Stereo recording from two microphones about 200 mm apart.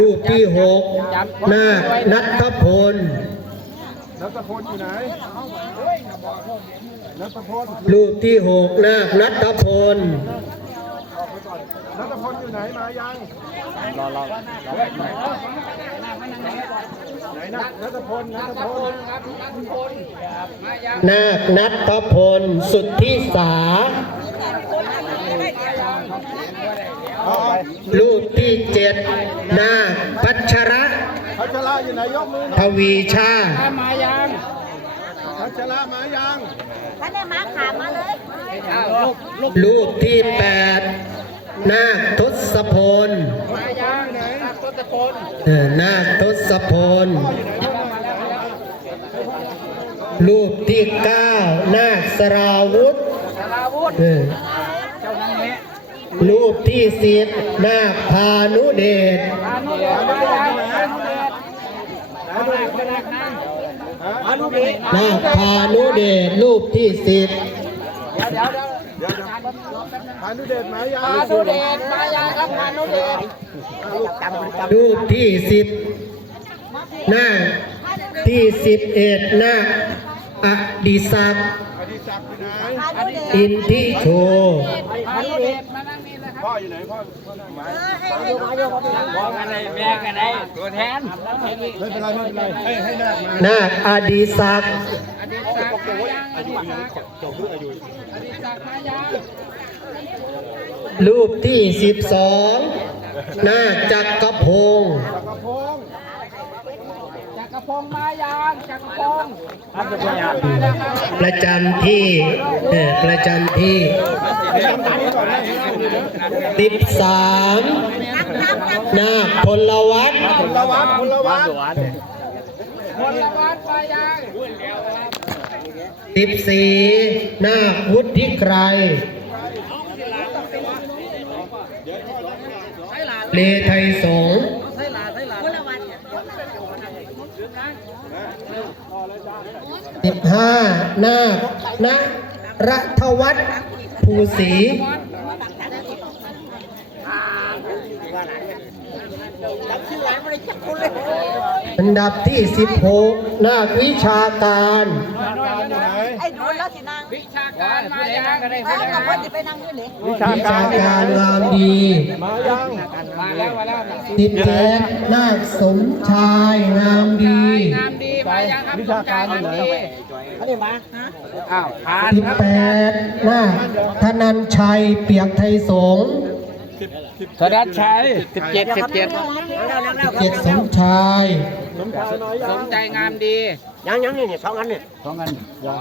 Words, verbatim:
รูปที่หกนาคนัทพลนัทพลอยู่ไหนนัทพลรูปที่หกนาคนัทพลนัทพลอยู่ไหนมายังรอรอไหนนะนัทพลนัทพลนาคนัทพลสุทธิสารูปที่เจ็ดนาคพัชระพัชระอยู่ไหนยกมือทวีชามายังพัชระมายังพัชระมาขามาเลยรูปที่แปดนาคทศพลมายังไหนนาคทศพลเออนาคทศพลรูปที่เก้านาคสราวุธสราวุธเออรูปที่สิบนาคพานุเดชนาคพานุเดชรูปที่สิบพานุเดชมายังพานุเดชมายังครับพานุเดชรูปที่สิบนาคที่สิบเอ็ดนาคอดิศักดิ์อินทิโชพ่ออยู่ไหนพ่อมาบอกอะไรแม่กันไหนตัวแทนไม่เป็นไรไม่เป็นไรให้ให้นาคมานาคอดิศักดิ์อดิศักดิ์อดิศักดิ์จบด้วยอายุอดิศักดิ์มายังรูปที่สิบสองนาคจักรพงศ์จักรพงศ์จักรพงศ์มายังจักรพงศ์ประจำที่ประจำที่สิบสามนาคพลวัฒน์พลวัฒน์พลวัฒน์พลวัฒน์มายังสิบสี่นาควุฒิไกรเลไทยสงฆ์สิบห้านาคณรัฐวัฒน์ภูศรีอันดับที่สิบหกนาควิชาการไอ้ดูแล้วสินางวิชาการมายังกันได้วิชาการงามดีมายังมาแล้วมาแล้วสิบเจ็ดนาคสมชายงามดีงามดีมายังครับวิชาการอยู่ไหนเขาเรียกมาอ้าวสิบแปดนาคธนัญชัยเปียกไทยสงฆ์ธนัญชัยสิบเจ็ดสิบเจ็ดสิบเจ็ดสมชายสมใจงามดียังยังนี่สองอันนี่สองอัน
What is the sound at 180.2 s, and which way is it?
Speech, 35° left (ahead or behind).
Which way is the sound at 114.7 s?
25° left (ahead or behind).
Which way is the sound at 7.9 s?
55° left (ahead or behind).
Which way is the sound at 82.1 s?
40° left (ahead or behind).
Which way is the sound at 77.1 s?
55° left (ahead or behind).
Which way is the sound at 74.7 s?
60° left (ahead or behind).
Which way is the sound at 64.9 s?
35° left (ahead or behind).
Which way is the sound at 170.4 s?
35° right (ahead or behind).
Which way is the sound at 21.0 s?
40° left (ahead or behind).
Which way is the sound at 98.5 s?
45° right (ahead or behind).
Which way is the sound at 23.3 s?
30° left (ahead or behind).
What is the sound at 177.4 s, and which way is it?
Speech, 25° left (ahead or behind).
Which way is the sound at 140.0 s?
20° left (ahead or behind).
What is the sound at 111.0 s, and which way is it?
A man's voice, 45° left (ahead or behind).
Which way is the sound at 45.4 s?
60° left (ahead or behind).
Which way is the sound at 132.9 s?
50° left (ahead or behind).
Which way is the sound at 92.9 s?
45° right (ahead or behind).